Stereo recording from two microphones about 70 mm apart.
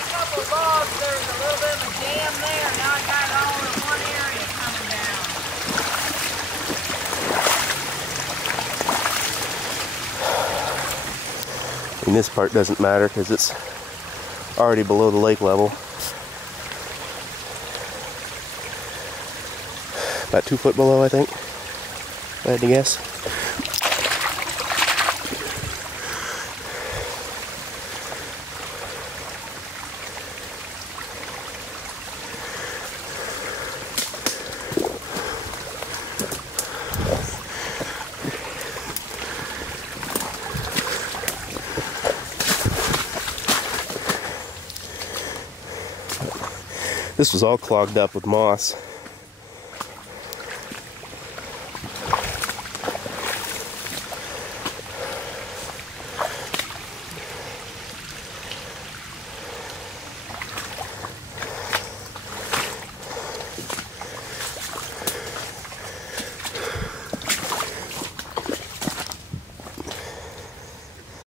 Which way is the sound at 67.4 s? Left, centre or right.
Centre.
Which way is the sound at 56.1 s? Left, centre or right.
Centre.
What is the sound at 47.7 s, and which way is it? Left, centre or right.
Speech, right.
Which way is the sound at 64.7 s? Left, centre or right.
Centre.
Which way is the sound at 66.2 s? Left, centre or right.
Centre.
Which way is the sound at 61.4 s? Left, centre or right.
Centre.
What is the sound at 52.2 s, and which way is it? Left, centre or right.
Boat, left.